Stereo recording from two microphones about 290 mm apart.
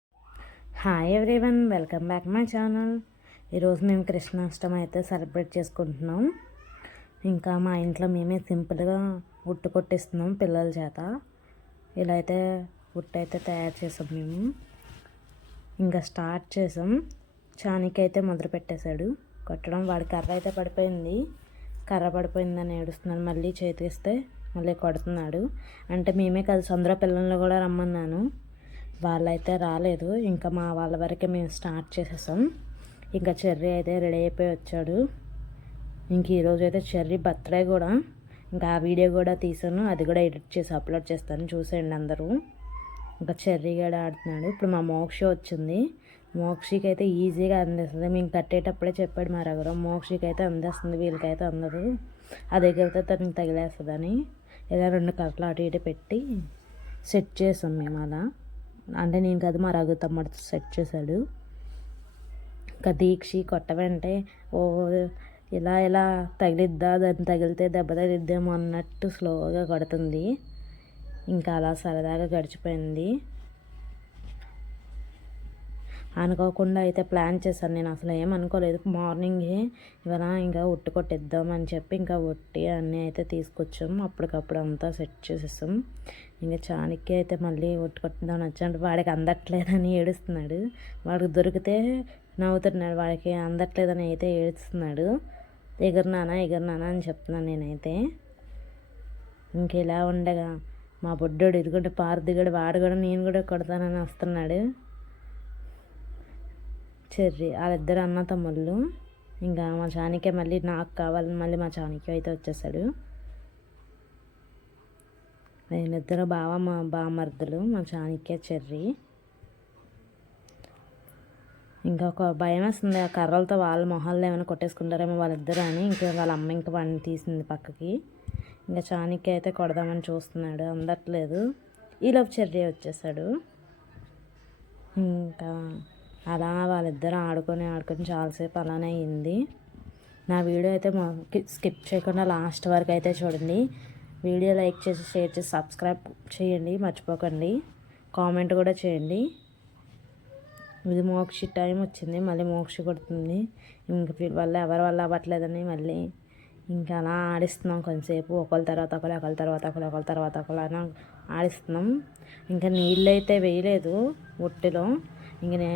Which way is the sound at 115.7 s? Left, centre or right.
Centre.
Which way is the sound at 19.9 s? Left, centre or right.
Left.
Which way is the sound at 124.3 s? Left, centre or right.
Left.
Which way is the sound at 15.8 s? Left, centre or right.
Centre.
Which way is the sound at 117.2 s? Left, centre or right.
Left.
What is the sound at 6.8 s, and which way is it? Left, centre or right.
Speech, centre.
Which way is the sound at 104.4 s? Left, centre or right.
Centre.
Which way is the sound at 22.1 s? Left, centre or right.
Left.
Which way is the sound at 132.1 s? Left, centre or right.
Centre.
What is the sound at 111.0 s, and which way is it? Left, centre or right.
Speech, left.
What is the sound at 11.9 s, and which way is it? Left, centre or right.
Speech, centre.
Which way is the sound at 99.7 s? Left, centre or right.
Centre.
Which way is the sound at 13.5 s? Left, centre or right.
Left.